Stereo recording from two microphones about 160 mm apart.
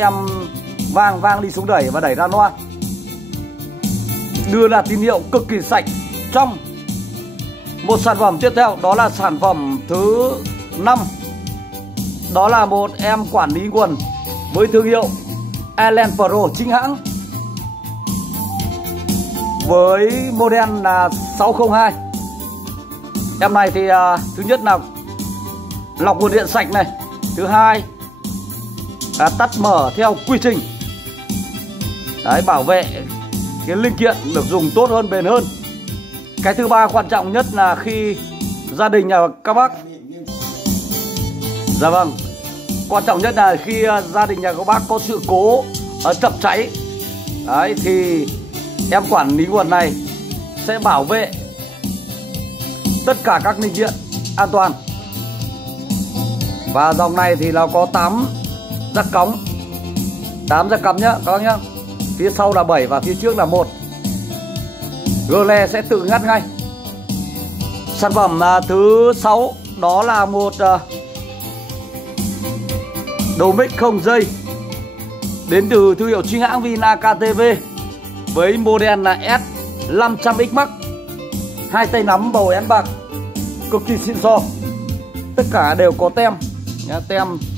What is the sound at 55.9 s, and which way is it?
Music, 80° left.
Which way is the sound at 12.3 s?
10° right (ahead or behind).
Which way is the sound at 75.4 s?
5° right (ahead or behind).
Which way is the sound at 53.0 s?
10° right (ahead or behind).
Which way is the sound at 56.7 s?
10° right (ahead or behind).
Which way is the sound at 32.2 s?
5° right (ahead or behind).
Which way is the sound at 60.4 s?
10° right (ahead or behind).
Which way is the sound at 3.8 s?
90° left.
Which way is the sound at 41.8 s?
5° right (ahead or behind).